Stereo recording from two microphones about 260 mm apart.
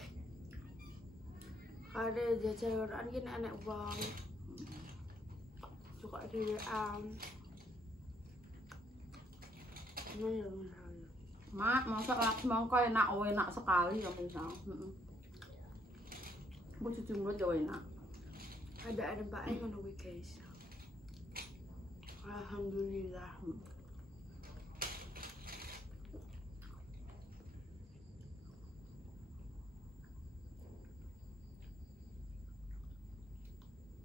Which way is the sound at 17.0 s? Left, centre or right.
Centre.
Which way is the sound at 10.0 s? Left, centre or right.
Right.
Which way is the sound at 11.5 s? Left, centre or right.
Centre.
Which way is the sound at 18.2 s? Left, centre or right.
Right.